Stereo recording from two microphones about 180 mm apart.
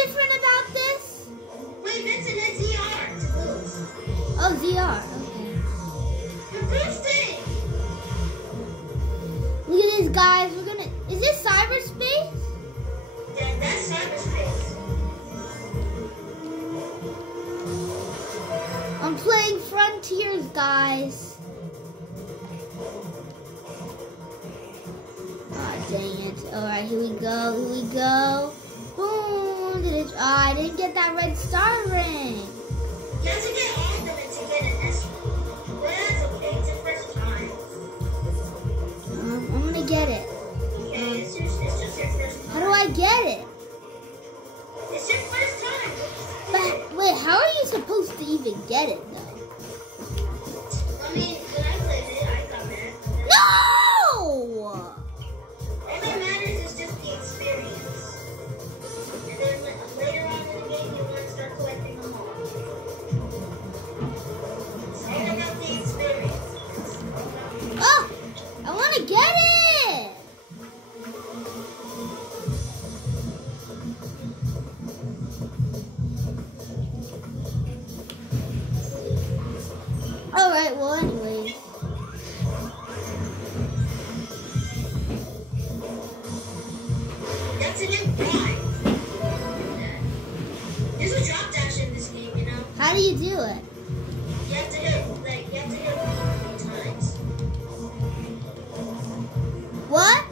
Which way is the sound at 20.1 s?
20° right (ahead or behind).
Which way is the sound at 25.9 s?
25° right (ahead or behind).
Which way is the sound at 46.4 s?
25° right (ahead or behind).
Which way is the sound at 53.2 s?
25° right (ahead or behind).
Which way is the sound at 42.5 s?
25° right (ahead or behind).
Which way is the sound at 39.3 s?
25° right (ahead or behind).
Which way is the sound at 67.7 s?
25° right (ahead or behind).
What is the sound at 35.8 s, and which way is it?
Music, 75° right (ahead or behind).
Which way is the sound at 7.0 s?
75° right (ahead or behind).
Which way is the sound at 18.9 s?
25° right (ahead or behind).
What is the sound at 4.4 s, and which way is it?
Music, 25° right (ahead or behind).